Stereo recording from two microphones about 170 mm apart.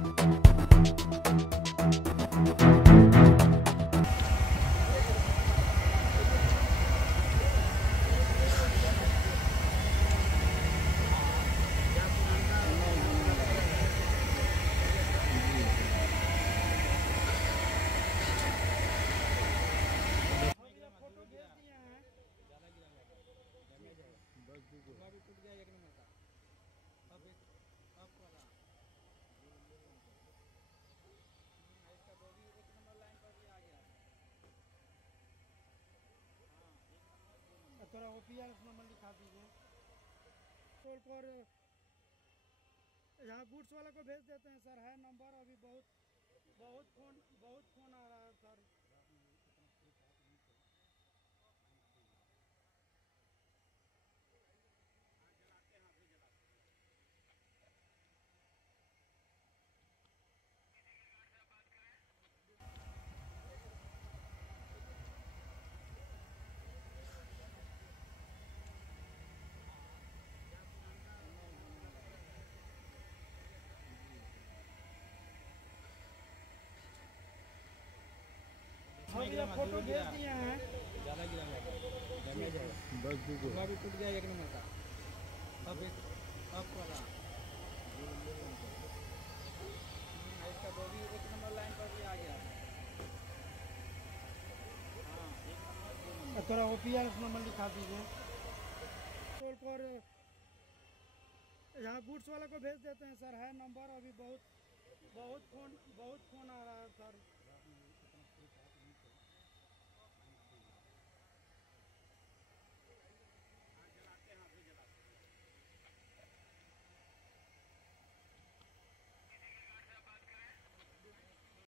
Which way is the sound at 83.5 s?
55° right (ahead or behind).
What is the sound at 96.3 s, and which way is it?
Speech, 65° right (ahead or behind).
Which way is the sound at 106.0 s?
40° right (ahead or behind).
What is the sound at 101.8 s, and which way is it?
Speech, 90° right.